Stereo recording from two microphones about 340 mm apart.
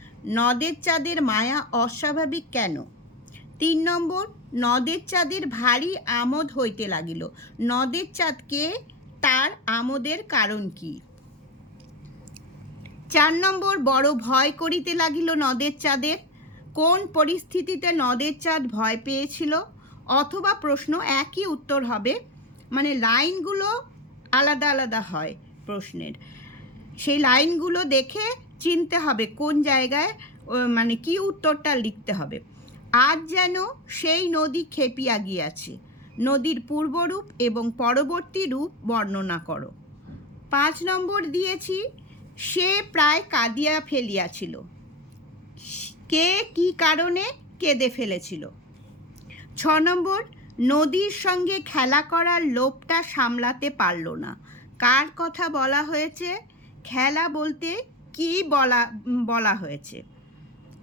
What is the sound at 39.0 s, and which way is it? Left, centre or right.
Speech, centre.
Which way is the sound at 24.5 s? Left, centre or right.
Centre.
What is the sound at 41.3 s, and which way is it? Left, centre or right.
Speech, centre.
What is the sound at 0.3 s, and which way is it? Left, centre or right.
A woman's voice, centre.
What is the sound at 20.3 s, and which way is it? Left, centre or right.
A woman's voice, centre.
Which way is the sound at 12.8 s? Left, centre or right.
Centre.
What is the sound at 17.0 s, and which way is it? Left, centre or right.
A woman's voice, centre.